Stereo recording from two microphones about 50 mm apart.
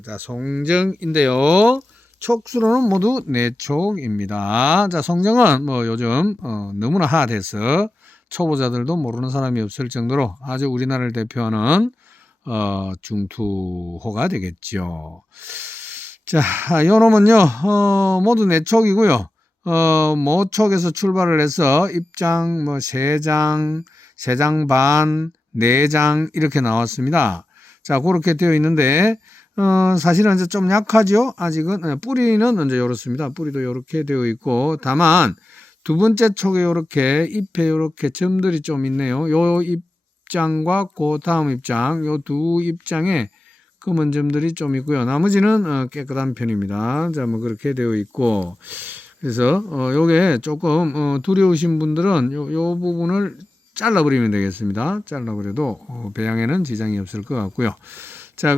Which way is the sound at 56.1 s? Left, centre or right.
Right.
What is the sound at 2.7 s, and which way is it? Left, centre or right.
Speech, right.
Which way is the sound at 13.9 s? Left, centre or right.
Right.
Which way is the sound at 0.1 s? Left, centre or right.
Right.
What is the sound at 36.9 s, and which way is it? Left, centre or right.
Speech, right.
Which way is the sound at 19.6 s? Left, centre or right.
Right.